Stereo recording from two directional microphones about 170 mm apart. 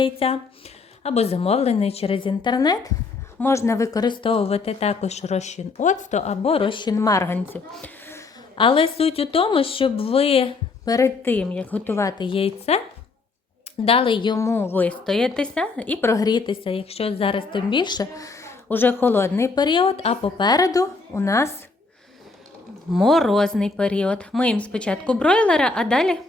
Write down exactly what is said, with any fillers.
або замовлений через інтернет. Можна використовувати також розчин оцту або розчин марганцю. Але суть у тому, щоб ви перед тим, як готувати яйце, дали йому вистоятися і прогрітися, якщо зараз тим більше уже холодний період, а попереду у нас морозний період. Миємо спочатку бройлера, а далі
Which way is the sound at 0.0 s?
35° left (ahead or behind).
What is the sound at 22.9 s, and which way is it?
Speech, centre (ahead or behind).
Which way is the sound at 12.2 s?
35° left (ahead or behind).